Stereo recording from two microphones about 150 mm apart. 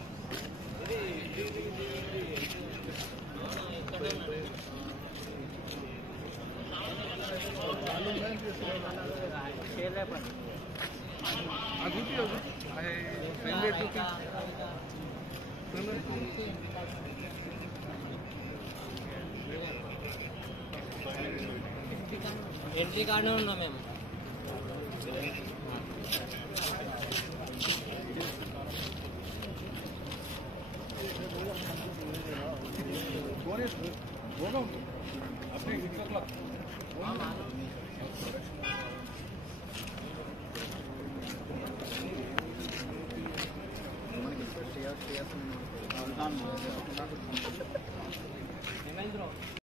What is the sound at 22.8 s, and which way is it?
Speech, 40° left (ahead or behind).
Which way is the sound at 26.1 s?
45° left (ahead or behind).